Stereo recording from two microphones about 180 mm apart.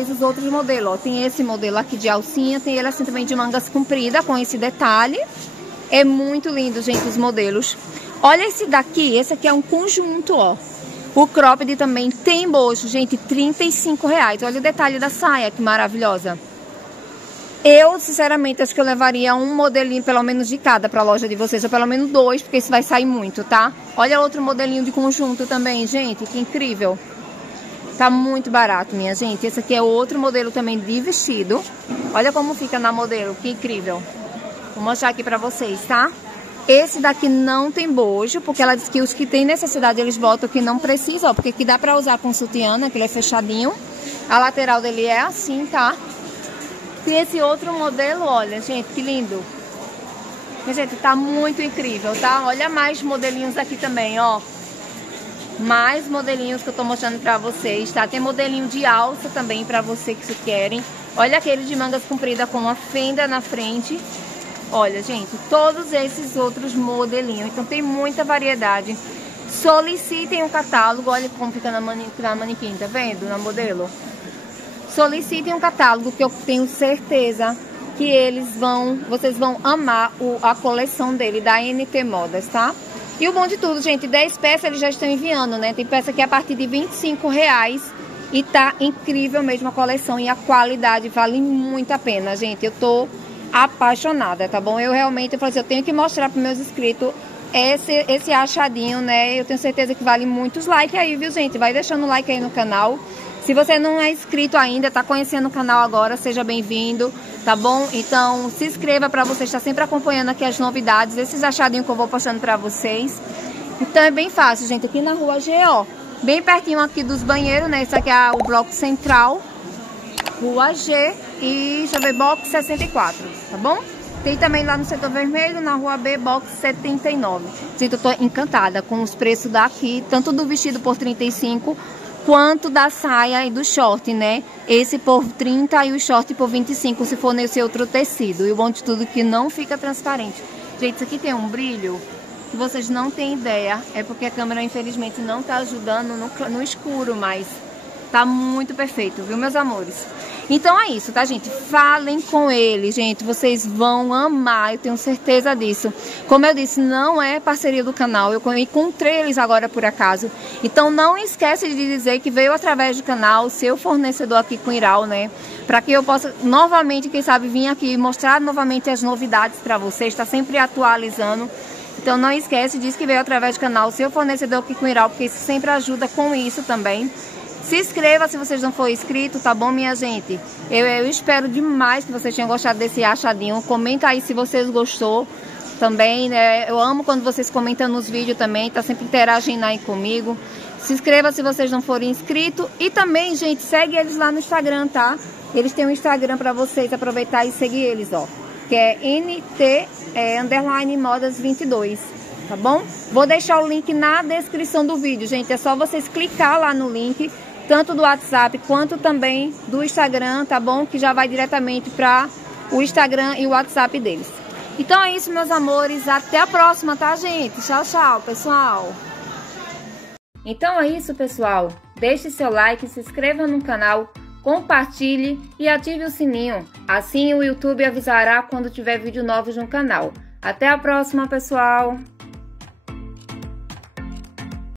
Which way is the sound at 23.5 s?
Centre (ahead or behind).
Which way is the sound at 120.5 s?
25° left (ahead or behind).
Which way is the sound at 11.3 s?
5° left (ahead or behind).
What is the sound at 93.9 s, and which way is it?
A woman's voice, 5° left (ahead or behind).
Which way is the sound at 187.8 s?
5° left (ahead or behind).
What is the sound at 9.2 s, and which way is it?
Speech, 40° right (ahead or behind).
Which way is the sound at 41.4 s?
45° left (ahead or behind).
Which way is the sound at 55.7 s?
Centre (ahead or behind).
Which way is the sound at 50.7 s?
10° left (ahead or behind).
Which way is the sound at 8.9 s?
15° right (ahead or behind).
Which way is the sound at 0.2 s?
10° left (ahead or behind).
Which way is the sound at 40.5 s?
15° left (ahead or behind).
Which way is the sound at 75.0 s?
5° left (ahead or behind).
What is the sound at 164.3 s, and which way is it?
Speech, 5° left (ahead or behind).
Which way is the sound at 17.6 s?
5° left (ahead or behind).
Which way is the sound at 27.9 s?
10° left (ahead or behind).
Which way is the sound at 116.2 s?
5° right (ahead or behind).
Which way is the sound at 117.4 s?
Centre (ahead or behind).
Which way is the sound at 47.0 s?
10° left (ahead or behind).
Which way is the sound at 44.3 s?
Centre (ahead or behind).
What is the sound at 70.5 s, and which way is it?
A woman's voice, 5° left (ahead or behind).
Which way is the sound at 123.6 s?
15° left (ahead or behind).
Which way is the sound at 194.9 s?
15° left (ahead or behind).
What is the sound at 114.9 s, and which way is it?
A woman's voice, 35° left (ahead or behind).